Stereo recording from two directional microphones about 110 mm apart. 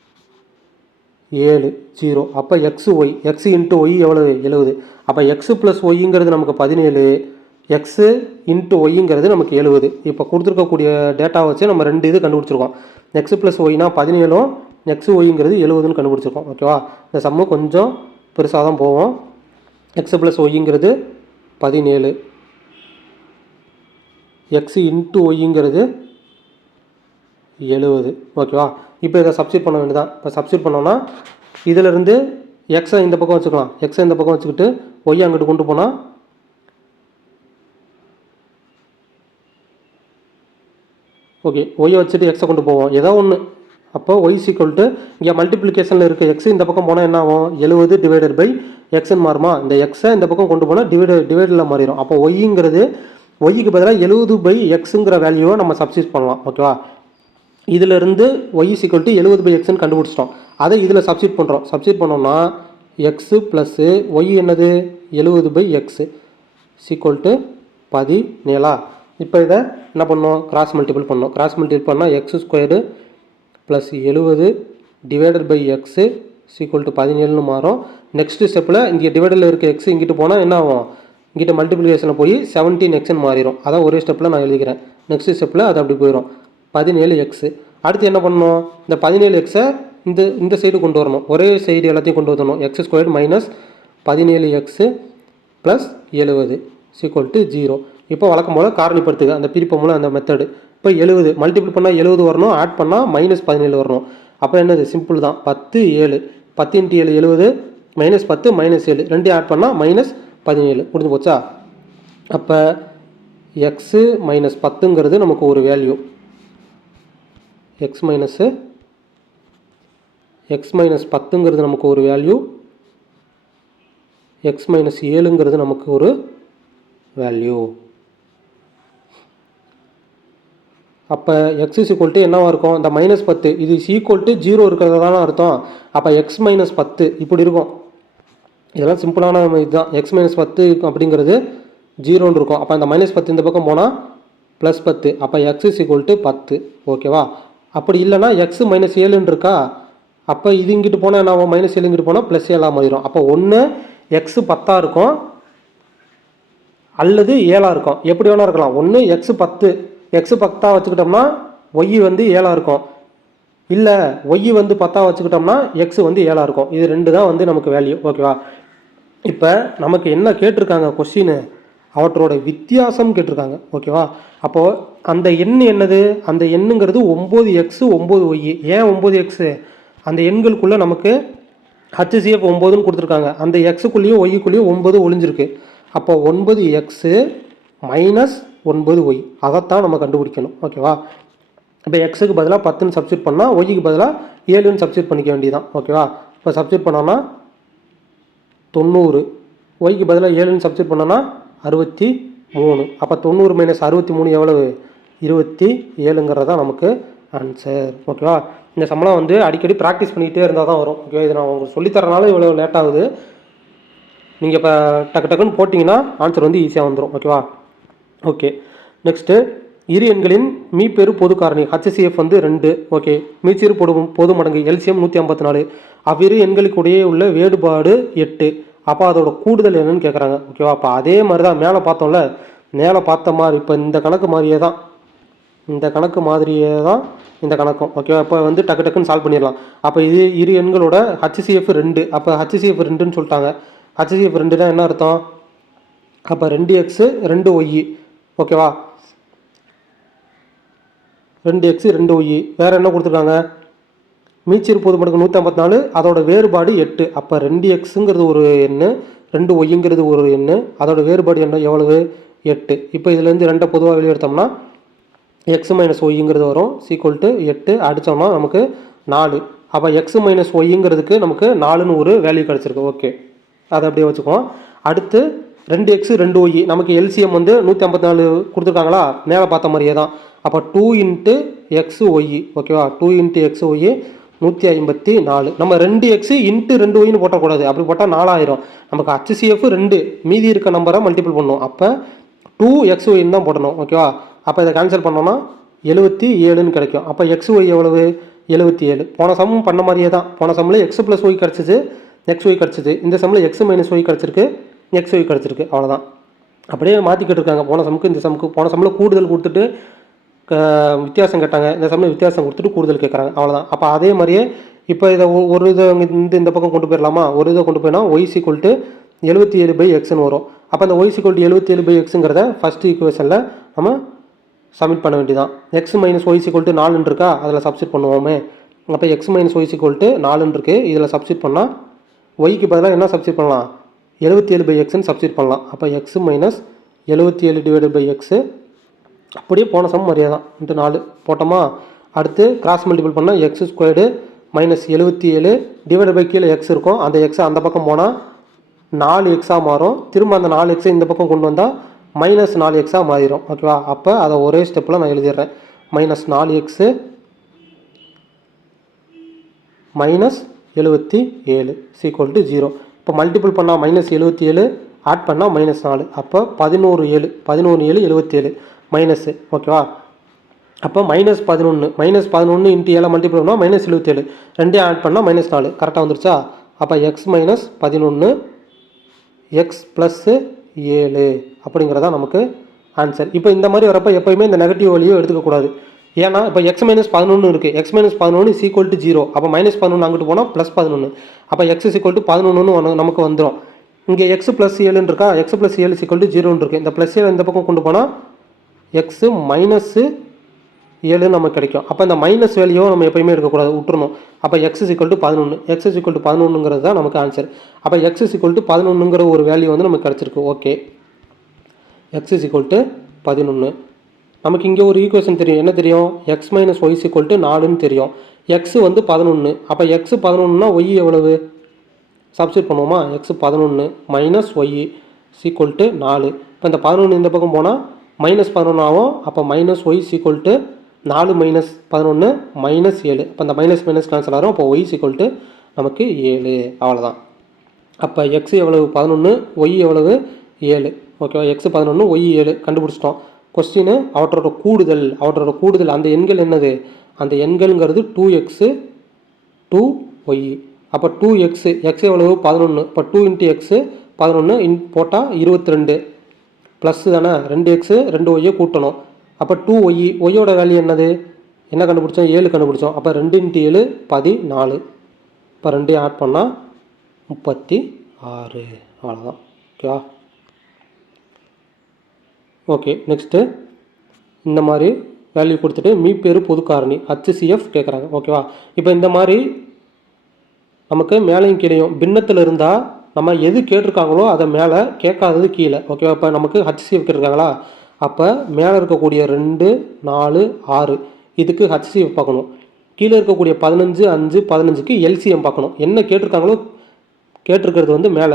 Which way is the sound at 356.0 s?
35° right (ahead or behind).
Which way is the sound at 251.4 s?
30° right (ahead or behind).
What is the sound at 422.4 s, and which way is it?
Speech, 50° right (ahead or behind).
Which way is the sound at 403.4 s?
30° right (ahead or behind).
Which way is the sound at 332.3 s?
30° right (ahead or behind).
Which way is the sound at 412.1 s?
45° right (ahead or behind).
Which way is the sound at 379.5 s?
35° right (ahead or behind).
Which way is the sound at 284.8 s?
30° right (ahead or behind).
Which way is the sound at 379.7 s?
35° right (ahead or behind).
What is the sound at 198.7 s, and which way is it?
Speech, 40° right (ahead or behind).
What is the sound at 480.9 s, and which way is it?
A man's voice, 55° right (ahead or behind).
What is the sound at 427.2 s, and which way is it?
Speech, 50° right (ahead or behind).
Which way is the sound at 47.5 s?
35° right (ahead or behind).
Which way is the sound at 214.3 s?
20° right (ahead or behind).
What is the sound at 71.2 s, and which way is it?
A man's voice, 45° right (ahead or behind).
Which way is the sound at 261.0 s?
35° right (ahead or behind).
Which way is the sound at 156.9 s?
20° right (ahead or behind).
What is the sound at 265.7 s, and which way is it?
Speech, 40° right (ahead or behind).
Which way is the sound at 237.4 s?
25° right (ahead or behind).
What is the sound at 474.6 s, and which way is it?
A man's voice, 45° right (ahead or behind).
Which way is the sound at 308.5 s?
30° right (ahead or behind).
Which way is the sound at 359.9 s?
30° right (ahead or behind).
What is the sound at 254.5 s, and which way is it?
Speech, 30° right (ahead or behind).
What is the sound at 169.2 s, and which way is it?
A man's voice, 35° right (ahead or behind).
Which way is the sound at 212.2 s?
45° right (ahead or behind).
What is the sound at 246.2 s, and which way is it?
A man's voice, 35° right (ahead or behind).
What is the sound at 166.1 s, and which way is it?
A man's voice, 25° right (ahead or behind).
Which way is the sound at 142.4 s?
40° right (ahead or behind).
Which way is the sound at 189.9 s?
35° right (ahead or behind).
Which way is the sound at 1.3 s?
35° right (ahead or behind).